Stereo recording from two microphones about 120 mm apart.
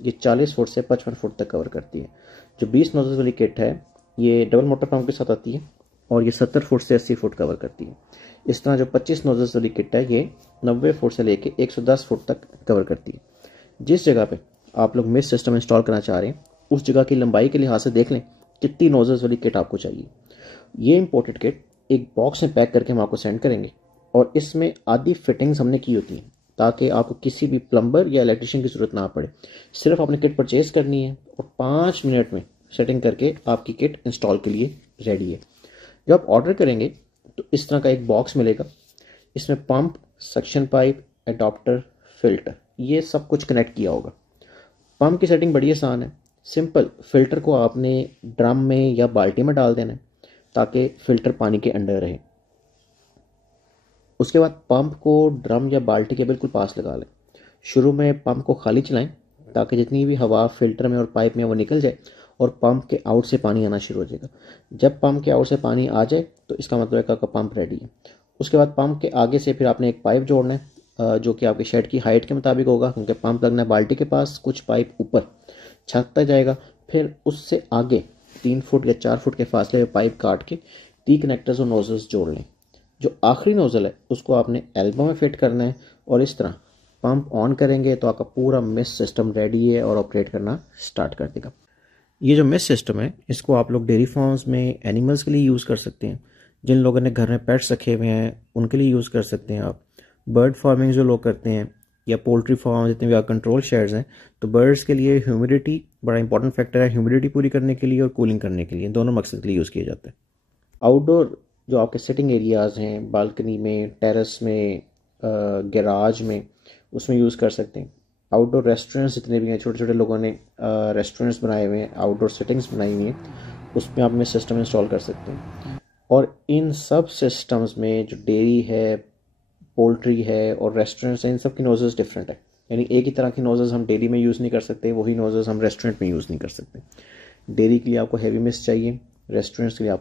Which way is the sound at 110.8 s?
35° left (ahead or behind).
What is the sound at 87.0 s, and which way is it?
Speech, 30° left (ahead or behind).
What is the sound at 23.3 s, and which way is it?
Speech, 35° left (ahead or behind).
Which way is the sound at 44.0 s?
30° left (ahead or behind).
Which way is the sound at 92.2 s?
Centre (ahead or behind).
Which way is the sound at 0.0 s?
40° left (ahead or behind).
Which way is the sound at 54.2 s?
30° left (ahead or behind).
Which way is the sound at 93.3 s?
15° left (ahead or behind).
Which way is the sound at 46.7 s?
40° left (ahead or behind).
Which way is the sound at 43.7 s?
40° left (ahead or behind).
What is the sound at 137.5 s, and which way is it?
Speech, 30° left (ahead or behind).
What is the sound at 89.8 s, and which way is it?
Speech, 25° left (ahead or behind).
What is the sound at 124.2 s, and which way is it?
Speech, 45° left (ahead or behind).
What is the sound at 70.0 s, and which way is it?
Speech, 40° left (ahead or behind).